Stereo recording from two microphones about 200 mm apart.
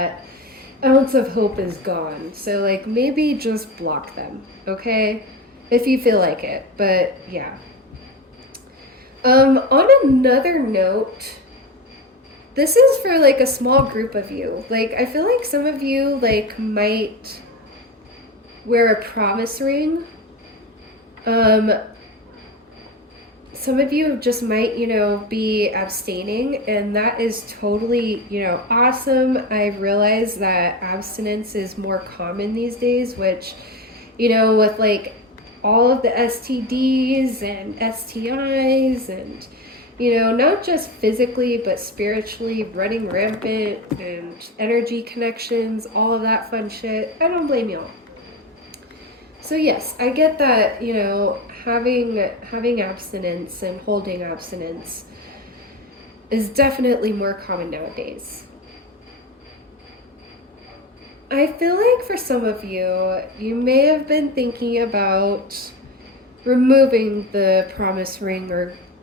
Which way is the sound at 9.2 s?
50° right (ahead or behind).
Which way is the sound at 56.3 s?
50° right (ahead or behind).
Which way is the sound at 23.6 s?
50° right (ahead or behind).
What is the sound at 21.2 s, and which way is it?
A woman's voice, 50° right (ahead or behind).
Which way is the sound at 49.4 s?
50° right (ahead or behind).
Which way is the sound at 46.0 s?
50° right (ahead or behind).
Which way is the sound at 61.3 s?
50° right (ahead or behind).